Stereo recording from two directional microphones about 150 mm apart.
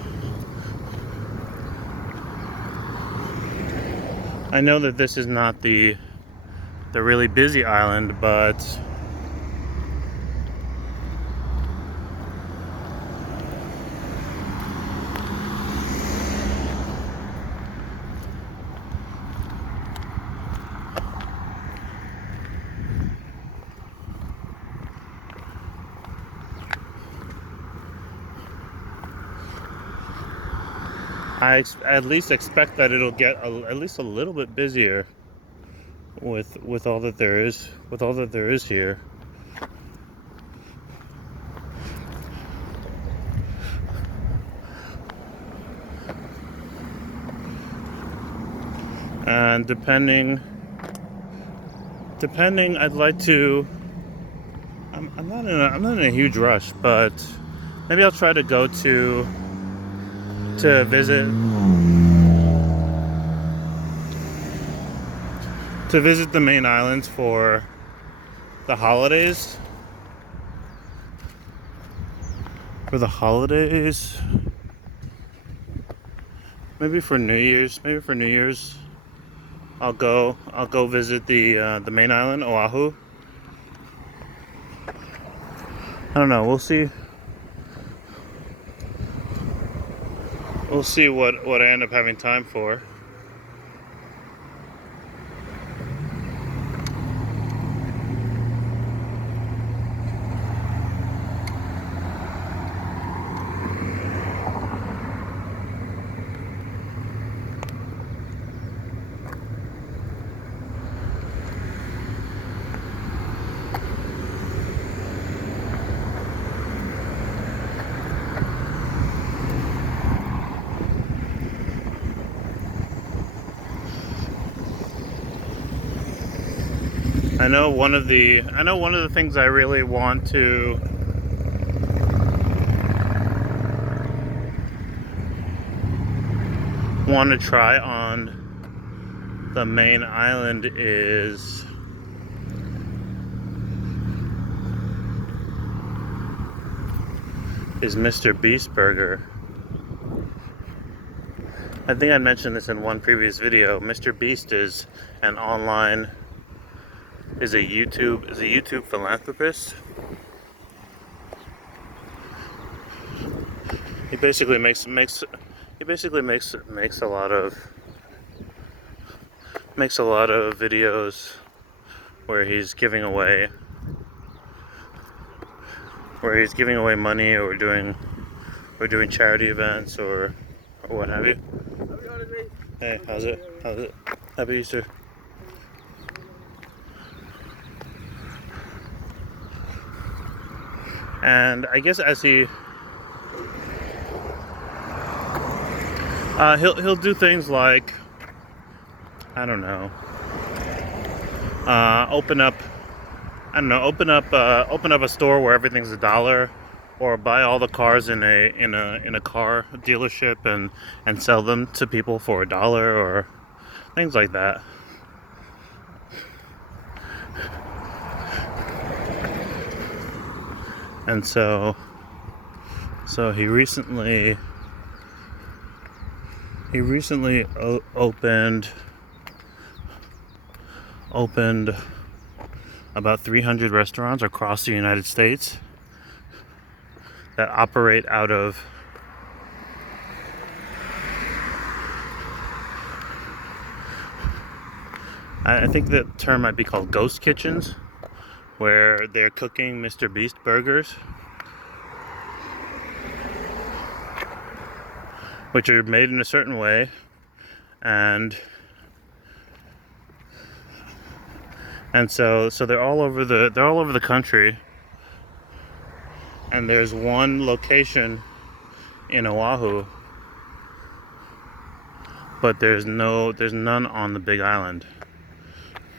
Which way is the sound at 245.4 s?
50° right (ahead or behind).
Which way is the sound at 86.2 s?
25° right (ahead or behind).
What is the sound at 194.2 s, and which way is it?
Vehicle, 20° left (ahead or behind).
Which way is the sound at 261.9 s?
50° right (ahead or behind).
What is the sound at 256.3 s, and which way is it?
Speech, 40° right (ahead or behind).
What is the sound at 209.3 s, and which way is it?
Speech, 45° right (ahead or behind).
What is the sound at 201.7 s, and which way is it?
Speech, 50° right (ahead or behind).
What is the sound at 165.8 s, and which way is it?
Speech, 40° right (ahead or behind).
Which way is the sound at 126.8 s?
70° left (ahead or behind).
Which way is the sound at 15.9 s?
75° left (ahead or behind).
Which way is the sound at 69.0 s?
45° right (ahead or behind).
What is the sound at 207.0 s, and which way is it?
Speech, 35° right (ahead or behind).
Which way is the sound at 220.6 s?
40° left (ahead or behind).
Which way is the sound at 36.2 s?
50° right (ahead or behind).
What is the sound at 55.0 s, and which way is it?
Speech, 50° right (ahead or behind).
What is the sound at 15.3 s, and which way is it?
Vehicle, 35° left (ahead or behind).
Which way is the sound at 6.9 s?
30° right (ahead or behind).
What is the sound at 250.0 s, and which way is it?
Speech, 35° right (ahead or behind).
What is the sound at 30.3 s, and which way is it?
Vehicle, 30° left (ahead or behind).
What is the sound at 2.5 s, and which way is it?
Vehicle, 25° left (ahead or behind).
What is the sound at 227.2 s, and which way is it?
Speech, 70° right (ahead or behind).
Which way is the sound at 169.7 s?
40° right (ahead or behind).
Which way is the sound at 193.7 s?
70° left (ahead or behind).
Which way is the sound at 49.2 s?
45° right (ahead or behind).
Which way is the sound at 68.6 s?
50° right (ahead or behind).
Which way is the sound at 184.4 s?
45° right (ahead or behind).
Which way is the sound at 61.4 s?
40° left (ahead or behind).